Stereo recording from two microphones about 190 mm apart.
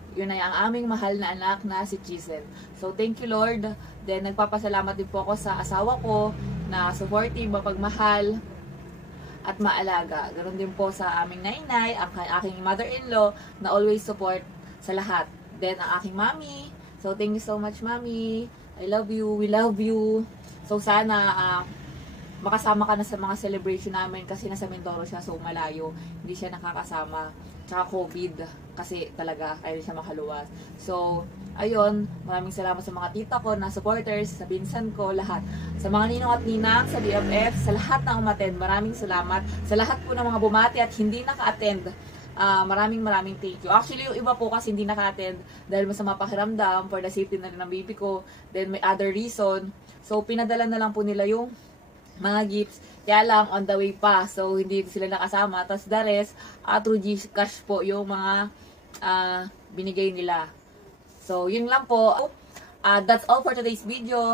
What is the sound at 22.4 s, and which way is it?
A woman's voice, 25° left (ahead or behind).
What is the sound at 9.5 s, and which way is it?
A woman's voice, 25° left (ahead or behind).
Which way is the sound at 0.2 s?
20° left (ahead or behind).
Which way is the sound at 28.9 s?
25° left (ahead or behind).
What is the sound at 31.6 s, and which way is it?
A woman's voice, 20° left (ahead or behind).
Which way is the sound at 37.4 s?
20° left (ahead or behind).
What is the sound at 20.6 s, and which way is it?
A woman's voice, 25° left (ahead or behind).